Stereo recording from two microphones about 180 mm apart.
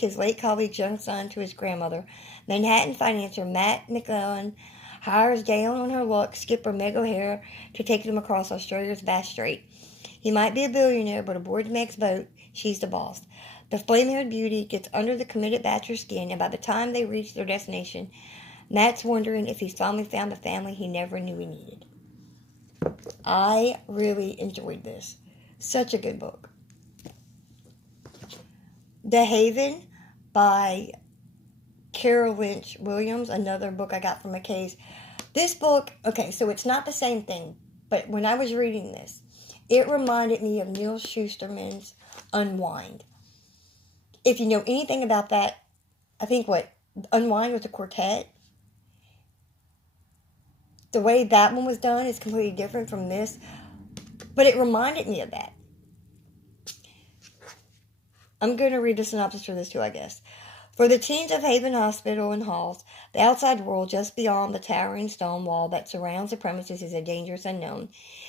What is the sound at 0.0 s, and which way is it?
Speech, 35° left (ahead or behind).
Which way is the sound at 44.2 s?
30° left (ahead or behind).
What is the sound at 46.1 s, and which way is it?
Speech, 35° left (ahead or behind).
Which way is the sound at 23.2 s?
35° left (ahead or behind).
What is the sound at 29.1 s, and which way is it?
A woman's voice, 40° left (ahead or behind).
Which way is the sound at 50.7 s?
35° left (ahead or behind).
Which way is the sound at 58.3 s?
35° left (ahead or behind).